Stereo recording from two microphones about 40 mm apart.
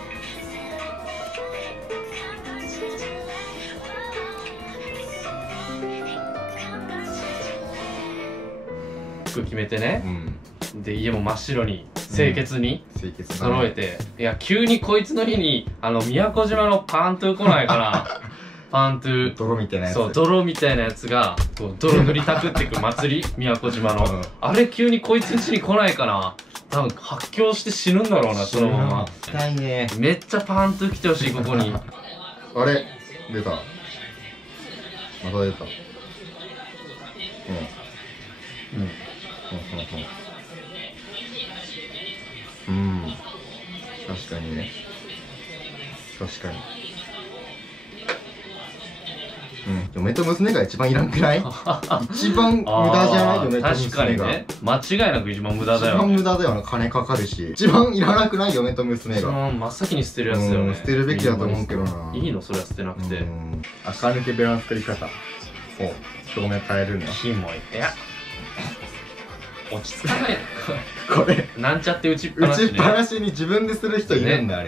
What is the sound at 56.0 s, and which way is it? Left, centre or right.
Speech, centre.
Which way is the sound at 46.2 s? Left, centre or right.
Left.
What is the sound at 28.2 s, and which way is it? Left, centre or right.
Speech, centre.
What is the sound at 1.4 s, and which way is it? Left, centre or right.
Music, left.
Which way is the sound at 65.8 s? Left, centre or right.
Centre.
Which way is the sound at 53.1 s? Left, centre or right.
Centre.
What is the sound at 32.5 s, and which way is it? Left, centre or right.
Speech, centre.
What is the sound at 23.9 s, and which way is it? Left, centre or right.
Speech, centre.